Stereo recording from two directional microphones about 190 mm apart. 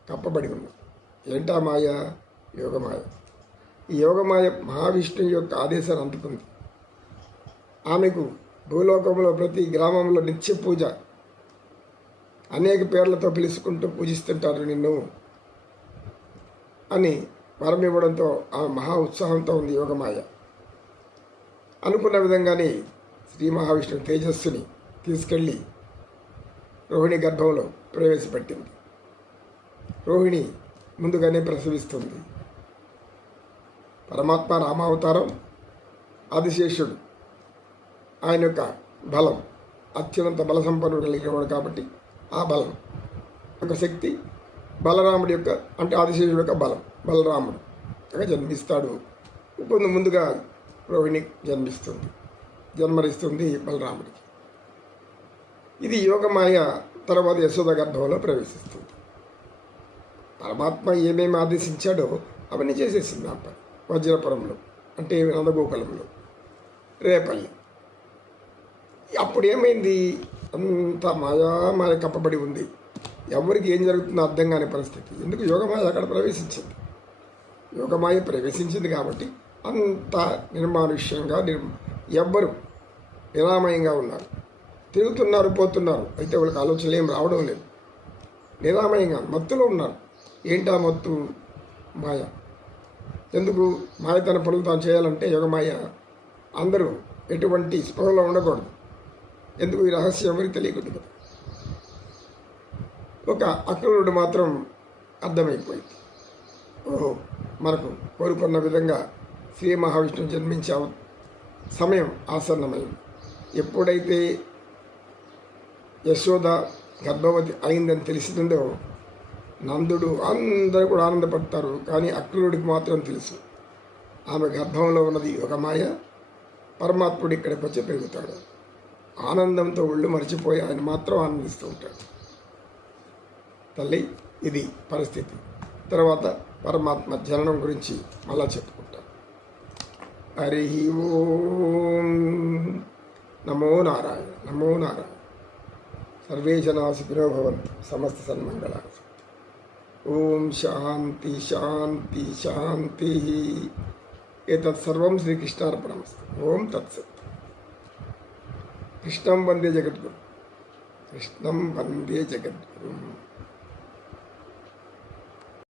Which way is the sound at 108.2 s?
5° left (ahead or behind).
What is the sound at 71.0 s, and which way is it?
A man's voice, 5° left (ahead or behind).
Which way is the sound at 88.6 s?
5° left (ahead or behind).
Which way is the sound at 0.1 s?
5° left (ahead or behind).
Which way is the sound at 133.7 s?
5° left (ahead or behind).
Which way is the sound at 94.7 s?
5° left (ahead or behind).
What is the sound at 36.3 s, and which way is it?
A man's voice, 5° left (ahead or behind).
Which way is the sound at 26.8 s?
5° left (ahead or behind).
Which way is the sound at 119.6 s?
5° left (ahead or behind).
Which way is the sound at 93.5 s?
5° right (ahead or behind).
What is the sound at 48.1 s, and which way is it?
A man's voice, 5° left (ahead or behind).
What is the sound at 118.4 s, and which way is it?
Speech, 5° left (ahead or behind).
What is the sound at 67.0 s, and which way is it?
A man's voice, 5° left (ahead or behind).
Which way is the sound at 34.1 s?
5° left (ahead or behind).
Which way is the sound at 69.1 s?
5° left (ahead or behind).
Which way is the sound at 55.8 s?
5° left (ahead or behind).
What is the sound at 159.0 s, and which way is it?
A man's voice, 5° left (ahead or behind).